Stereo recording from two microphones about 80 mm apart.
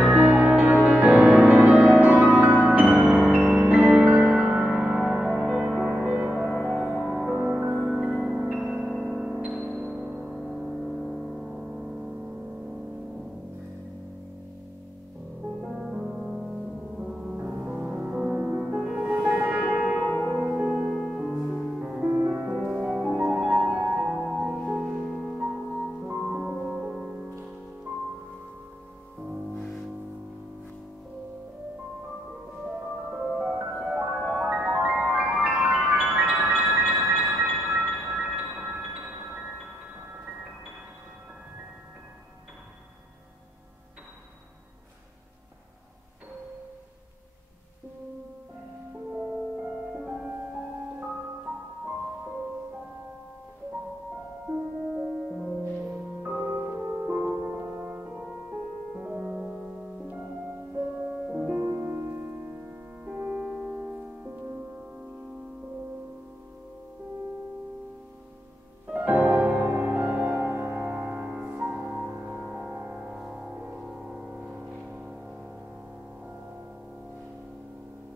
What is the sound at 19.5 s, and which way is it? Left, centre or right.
Music, centre.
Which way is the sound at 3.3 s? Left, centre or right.
Centre.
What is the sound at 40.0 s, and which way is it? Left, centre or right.
Wind chime, centre.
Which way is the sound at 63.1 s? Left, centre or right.
Centre.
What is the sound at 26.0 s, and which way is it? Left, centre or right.
Music, centre.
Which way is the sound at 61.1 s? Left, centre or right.
Centre.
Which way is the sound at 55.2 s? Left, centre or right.
Centre.